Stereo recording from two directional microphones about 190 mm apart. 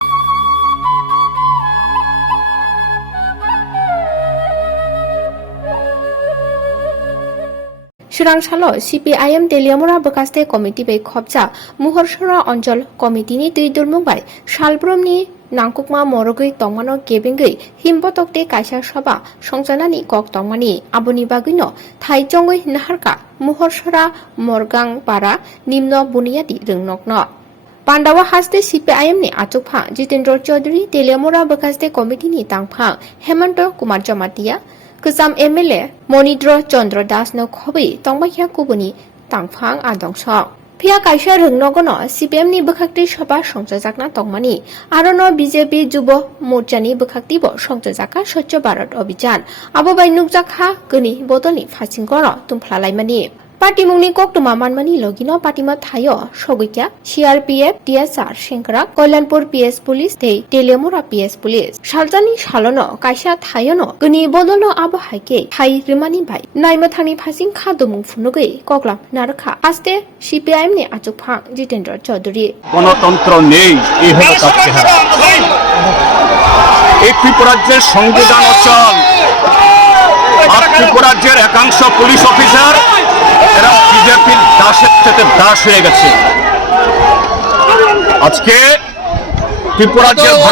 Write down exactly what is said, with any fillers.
Surangsalo C P I M Teliamura Bakaste Committee by Khopja Muhorsora Anjal Committee ni Tui Durmumbai Shalbromni Nangkukma Morogui Tongmano Gebengui Himbotokte Kaisha Shaba Songjanani Kok Tongmani Abuni Bagino Thaijongui Naharka Muhorsora Morgang Para Nimno Buniadi Rungnokno Pandawa Haste C P I M ni Achukpha Jitendra Chaudhary Teliamura Bakaste Committee ni Tangpha Hemanto Kumar Jamatia Kusam M L A Monidro Chandra Das no Khobi Tongbakhya Kubuni Tangphang Adongso Phia Kaisha Rungnogono C P M ni Bakhakti Shaba Songjajakna Tongmani Arono B J P Jubo Morchani Bakhakti Bo Songjajaka Swachh Bharat Abhijan Abo bai Nukjakha Guni Bodoni Phasingkono Tumphalaimani Party Mungni Koktuma Manmani Logino Patima Thayo Shogikya C R P F T S R Shenkara Koilanpur P S Police Te Teliamura P S Police Shaljani Shalono Kaisha Thayono Guni Bodono Abo Haike Thai Rimani Bai Naimathani Phasing Khadumung Funugui Koklam Narkha Aste C P I M ni Achukphang Jitendra Chaudhary গণতন্ত্র নেই এই হলো তার চেহারা এই ত্রিপুরাজ্যের সংবিধান অচল আর ত্রিপুরাজ্যের একাংশ পুলিশ অফিসার এরা বিজেপির দাসের সাথে দাস হয়ে গেছে আজকে ত্রিপুরাজ্যের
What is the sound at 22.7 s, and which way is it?
A woman's voice, 20° right (ahead or behind).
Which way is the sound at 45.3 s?
15° right (ahead or behind).